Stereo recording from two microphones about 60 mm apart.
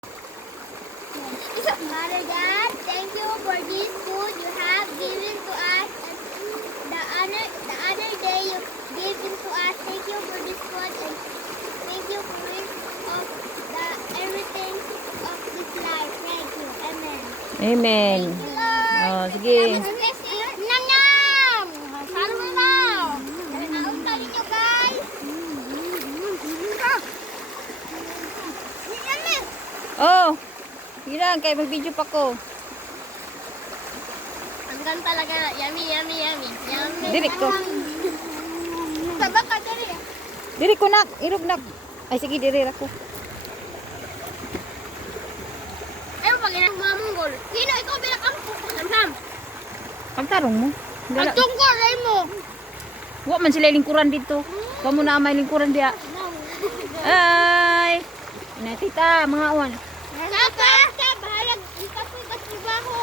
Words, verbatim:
Father God, thank you for this food you have given to us. And the other, the other day you gave it to us. Thank you for this food and thank you for it of the everything of this life. Thank you. Amen. Amen. Thank you, Lord. Oh, sige. Nam nam. Saro mo na. Naon tayo nyo, guys. Oh. Hirang, kaya mag-video pa ko. Hanggang talaga, yummy, yummy, yummy. Yummy. Dirik ko. Sabak ka, diri. Dirik ko, nak. Irog, nak. Ay, sige, diri ako. Ayaw, pag inas mga munggol. Sino, ikaw bilang ang sam-sam. Pagtarong mo. Ang tungkol, ay mo. Huwag man sila lingkuran dito. Huwag mo na amay lingkuran diya. Ay. Natita, mga awan. Papa!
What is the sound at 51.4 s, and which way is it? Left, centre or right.
A child's voice, centre.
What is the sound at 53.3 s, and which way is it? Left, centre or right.
Speech, centre.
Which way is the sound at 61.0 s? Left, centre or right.
Left.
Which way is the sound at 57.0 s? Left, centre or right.
Centre.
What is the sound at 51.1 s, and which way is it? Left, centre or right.
Speech, centre.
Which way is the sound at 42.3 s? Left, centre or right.
Centre.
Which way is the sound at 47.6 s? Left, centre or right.
Centre.